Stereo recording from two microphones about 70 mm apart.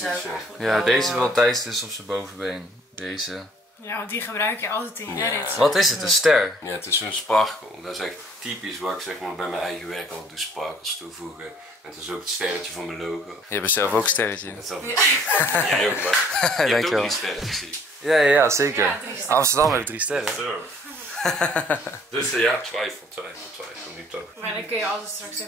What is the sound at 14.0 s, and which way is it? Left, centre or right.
Speech, left.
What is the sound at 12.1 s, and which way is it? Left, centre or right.
Speech, centre.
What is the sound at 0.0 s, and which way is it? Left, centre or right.
Speech, centre.